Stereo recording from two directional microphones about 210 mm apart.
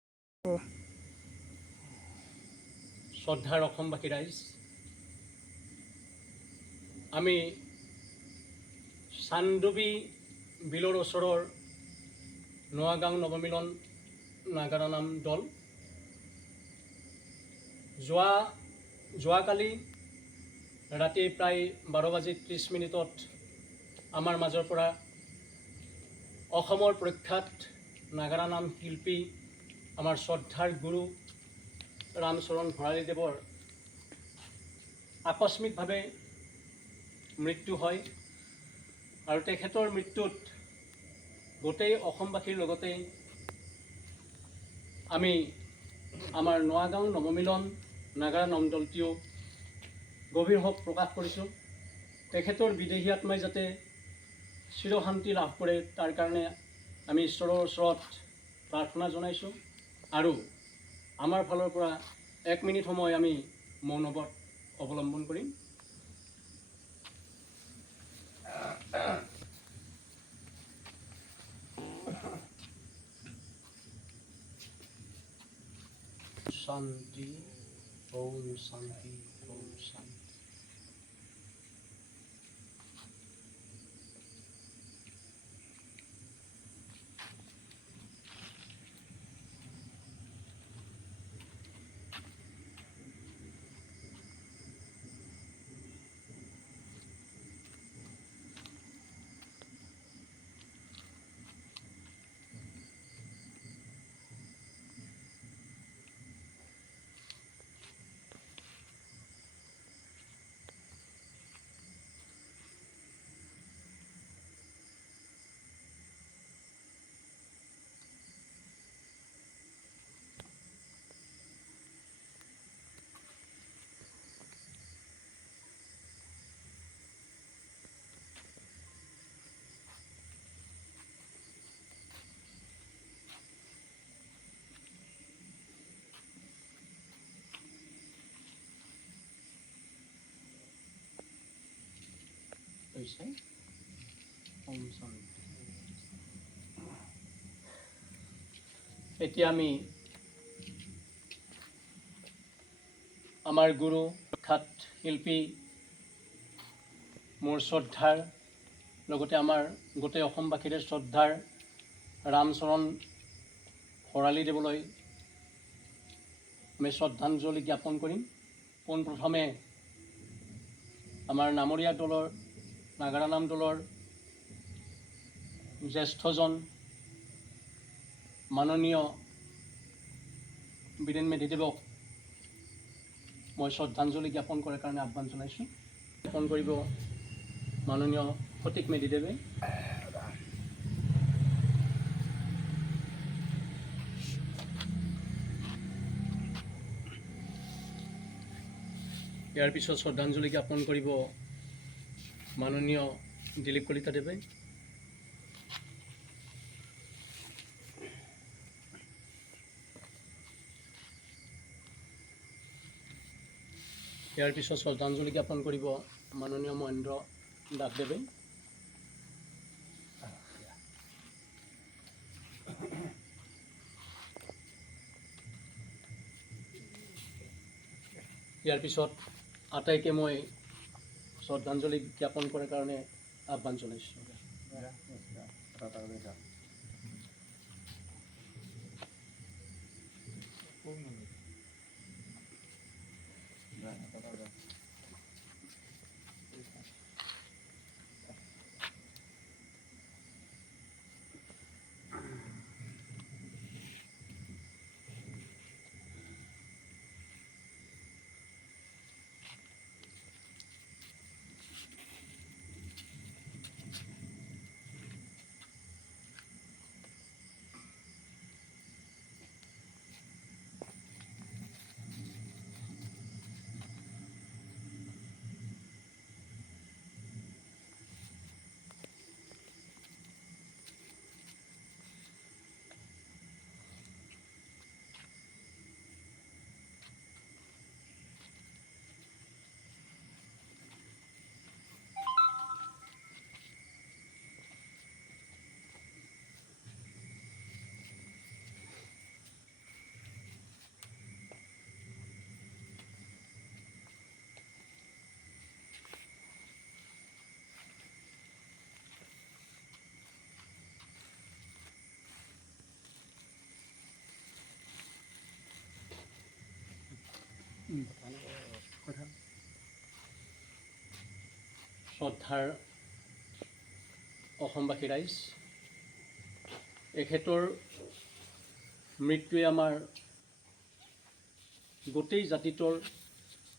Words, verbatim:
শ্ৰদ্ধাৰ অসমবাসী ৰাইজ, আমি চান্দুবি বিলৰ ওচৰৰ নোৱাগাঁও নৱমিলন নাগাৰা নাম দল যোৱা যোৱাকালি ৰাতি প্ৰায় বাৰ বাজি ত্ৰিছ মিনিটত আমাৰ মাজৰ পৰা অসমৰ প্ৰখ্যাত নাগাৰা নাম শিল্পী আমাৰ শ্ৰদ্ধাৰ গুৰু ৰামচৰণ ভৰালীদেৱৰ আকস্মিকভাৱে মৃত্যু হয় আৰু তেখেতৰ মৃত্যুত গোটেই অসমবাসীৰ লগতে আমি আমাৰ নোৱাগাঁও নৱমিলন নাগাৰা নাম দলটিও গভীৰ শোক প্ৰকাশ কৰিছোঁ। তেখেতৰ বিদেহী আত্মাই যাতে চিৰশান্তি লাভ কৰে তাৰ কাৰণে আমি ঈশ্বৰৰ ওচৰত প্ৰাৰ্থনা জনাইছোঁ আৰু আমাৰ ফালৰ পৰা এক মিনিট সময় আমি মৌনব্ৰত অৱলম্বন কৰিম। শান্তি, ওম শান্তি, ওম শান্তি। এতিয়া আমি আমাৰ গুৰু প্ৰখ্যাত শিল্পী মোৰ শ্ৰদ্ধাৰ লগতে আমাৰ গোটেই অসমবাসীৰে শ্ৰদ্ধাৰ ৰামচৰণ ভৰালীদেৱলৈ আমি শ্ৰদ্ধাঞ্জলি জ্ঞাপন কৰিম। পোনপ্ৰথমে আমাৰ নামৰীয়া দলৰ নাগাৰা নাম দলৰ জ্যেষ্ঠজন মাননীয় বীৰেন মেধিদেৱক মই শ্ৰদ্ধাঞ্জলি জ্ঞাপন কৰাৰ কাৰণে আহ্বান জনাইছোঁ। জ্ঞাপন কৰিব মাননীয় ফটিক মেধিদেৱে। ইয়াৰ পিছত শ্ৰদ্ধাঞ্জলি জ্ঞাপন কৰিব মাননীয় দিলীপ কলিতাদেৱে। ইয়াৰ পিছত শ্ৰদ্ধাঞ্জলি জ্ঞাপন কৰিব মাননীয় মহেন্দ্ৰ দাসদেৱে। ইয়াৰ পিছত আটাইকে মই শ্ৰদ্ধাঞ্জলি জ্ঞাপন কৰাৰ কাৰণে আহ্বান জনাইছোঁ। শ্ৰদ্ধাৰ অসমবাসী ৰাইজ, এখেতৰ মৃত্যুৱে আমাৰ গোটেই জাতিটোৰ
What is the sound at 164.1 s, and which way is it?
Speech, 5° right (ahead or behind).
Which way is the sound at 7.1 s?
5° left (ahead or behind).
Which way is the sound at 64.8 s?
Centre (ahead or behind).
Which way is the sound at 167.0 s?
15° left (ahead or behind).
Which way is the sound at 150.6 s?
40° left (ahead or behind).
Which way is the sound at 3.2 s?
Centre (ahead or behind).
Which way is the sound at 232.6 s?
15° right (ahead or behind).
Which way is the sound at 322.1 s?
Centre (ahead or behind).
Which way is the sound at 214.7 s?
30° left (ahead or behind).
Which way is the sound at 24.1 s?
5° left (ahead or behind).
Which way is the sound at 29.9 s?
10° right (ahead or behind).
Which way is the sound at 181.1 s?
Centre (ahead or behind).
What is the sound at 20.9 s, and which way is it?
A man's voice, 5° left (ahead or behind).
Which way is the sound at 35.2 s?
5° right (ahead or behind).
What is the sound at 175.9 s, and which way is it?
Speech, 5° left (ahead or behind).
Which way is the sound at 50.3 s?
10° left (ahead or behind).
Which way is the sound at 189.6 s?
5° left (ahead or behind).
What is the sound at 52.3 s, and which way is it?
Speech, 15° left (ahead or behind).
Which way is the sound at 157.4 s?
Centre (ahead or behind).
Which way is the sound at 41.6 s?
10° left (ahead or behind).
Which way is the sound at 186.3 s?
5° right (ahead or behind).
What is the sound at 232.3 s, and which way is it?
Speech, centre (ahead or behind).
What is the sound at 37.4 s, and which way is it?
Speech, 5° left (ahead or behind).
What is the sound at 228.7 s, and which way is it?
Speech, 25° left (ahead or behind).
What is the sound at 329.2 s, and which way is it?
Speech, 5° left (ahead or behind).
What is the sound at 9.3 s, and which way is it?
A man's voice, centre (ahead or behind).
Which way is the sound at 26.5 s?
5° left (ahead or behind).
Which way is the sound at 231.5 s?
10° right (ahead or behind).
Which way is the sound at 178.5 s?
5° right (ahead or behind).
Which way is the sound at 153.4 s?
Centre (ahead or behind).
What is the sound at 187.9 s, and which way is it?
Speech, 10° right (ahead or behind).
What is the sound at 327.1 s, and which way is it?
Speech, 10° right (ahead or behind).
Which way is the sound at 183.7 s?
Centre (ahead or behind).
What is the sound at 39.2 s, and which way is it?
Speech, 10° left (ahead or behind).